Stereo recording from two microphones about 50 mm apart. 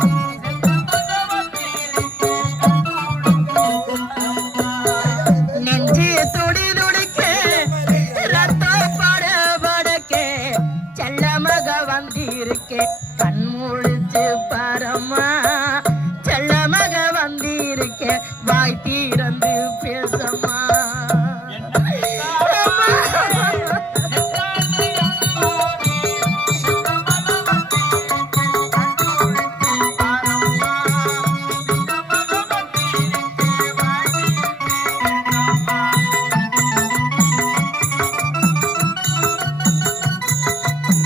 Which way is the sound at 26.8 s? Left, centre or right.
Left.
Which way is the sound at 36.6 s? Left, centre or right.
Left.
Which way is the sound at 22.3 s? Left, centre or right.
Right.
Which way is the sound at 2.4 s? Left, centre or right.
Right.